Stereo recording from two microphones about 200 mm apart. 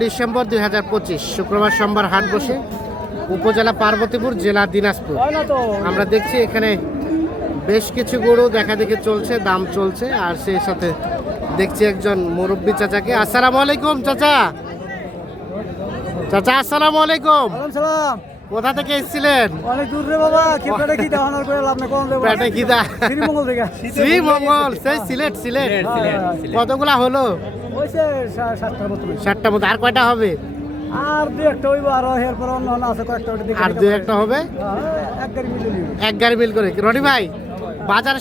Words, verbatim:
December দুই হাজার পঁচিশ শুক্রবার সোমবার হাট বসে উপজেলা পার্বতীপুর জেলা দিনাজপুর। আমরা দেখছি এখানে বেশ কিছু গরু দেখা দেখে চলছে, দাম চলছে। আর সেই সাথে দেখছি একজন মুরব্বী চাচাকে। আসসালামু আলাইকুম চাচা। চাচা আসসালামু আলাইকুম। কোথা থেকে এসেছিলেন? অনেক দূর রে বাবা, পেটে খিদা হানার করে লাভ না, কোন দেব পেটে খিদা শ্রীমঙ্গল থেকে। শ্রীমঙ্গল সেই সিলেট সিলেট কতগুলা হলো? হইছে সাতটা মতো। সাতটা মতো। আর কয়টা হবে? আর দুই একটা হইব, আর এর পর অন্য অন্য আছে কয়েকটা। আর দুই একটা হবে, এক গাড়ি মিল করে। এক গাড়ি মিল করে। রনি ভাই বাজার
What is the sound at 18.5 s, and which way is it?
Speech, centre (ahead or behind).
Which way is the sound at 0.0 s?
5° right (ahead or behind).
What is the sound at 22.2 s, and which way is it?
Speech, centre (ahead or behind).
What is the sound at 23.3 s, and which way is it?
Speech, 15° left (ahead or behind).